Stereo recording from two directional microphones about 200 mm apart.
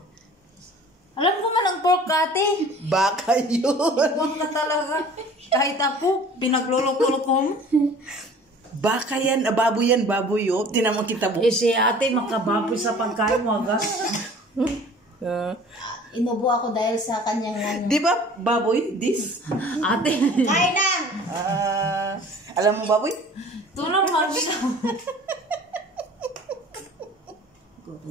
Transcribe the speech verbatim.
Alam ko man ang pork, ate. Baka yun. Huwag ka talaga. Kahit ako, pinaglulok-lulok ko. Baka yan, baboy yan, baboy yun. Tinan mo kita mo. Eh si ate, makababoy sa pagkain mo, aga. uh, Inubo ako dahil sa kanyang ano. Di ba, baboy? This? Ate. Kain na! Uh, alam mo, baboy? Ito naman siya.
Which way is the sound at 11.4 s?
Centre (ahead or behind).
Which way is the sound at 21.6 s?
15° right (ahead or behind).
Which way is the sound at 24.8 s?
10° right (ahead or behind).